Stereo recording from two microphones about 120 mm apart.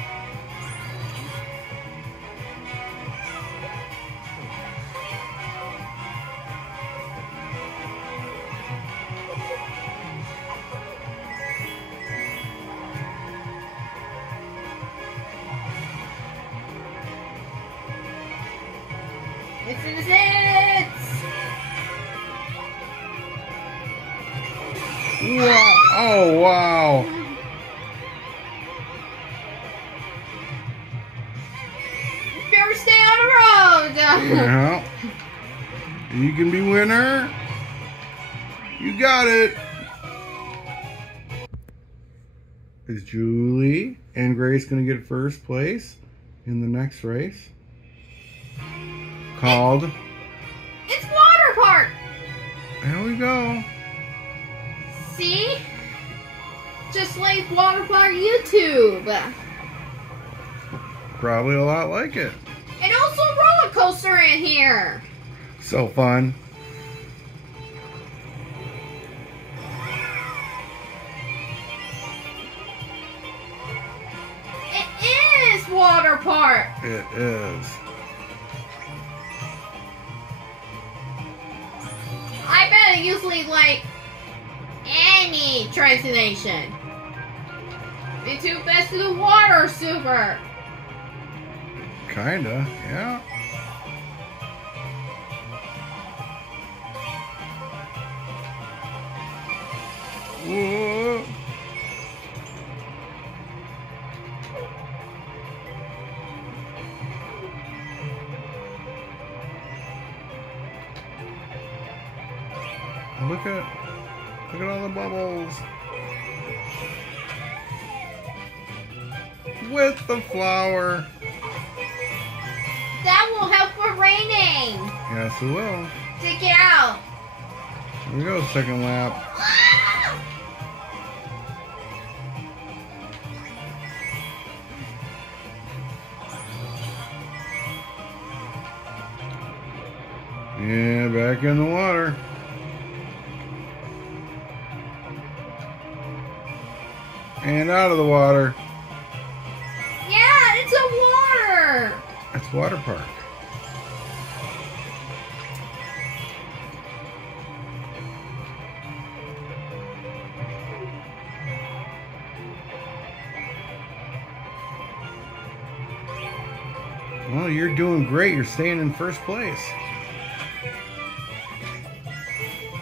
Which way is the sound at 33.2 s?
50° right (ahead or behind).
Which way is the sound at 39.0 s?
Centre (ahead or behind).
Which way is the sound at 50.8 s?
60° right (ahead or behind).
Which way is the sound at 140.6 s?
5° left (ahead or behind).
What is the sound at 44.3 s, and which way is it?
Speech, 5° right (ahead or behind).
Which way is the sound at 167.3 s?
5° left (ahead or behind).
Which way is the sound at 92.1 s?
5° left (ahead or behind).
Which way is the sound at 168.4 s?
5° left (ahead or behind).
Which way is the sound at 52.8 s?
5° left (ahead or behind).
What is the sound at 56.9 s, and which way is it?
Speech, 80° right.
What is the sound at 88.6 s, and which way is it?
Speech, 55° right (ahead or behind).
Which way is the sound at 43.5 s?
5° right (ahead or behind).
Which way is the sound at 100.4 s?
Centre (ahead or behind).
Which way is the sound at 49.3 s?
Centre (ahead or behind).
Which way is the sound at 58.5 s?
35° right (ahead or behind).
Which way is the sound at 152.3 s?
5° left (ahead or behind).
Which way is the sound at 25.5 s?
5° left (ahead or behind).